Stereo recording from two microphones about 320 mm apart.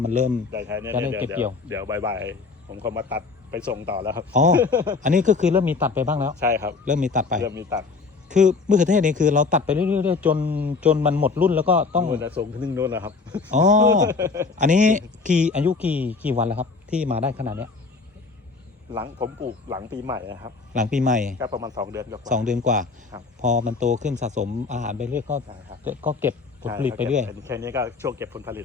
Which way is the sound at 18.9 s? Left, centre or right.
Centre.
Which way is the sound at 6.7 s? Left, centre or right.
Right.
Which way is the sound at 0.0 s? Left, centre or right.
Right.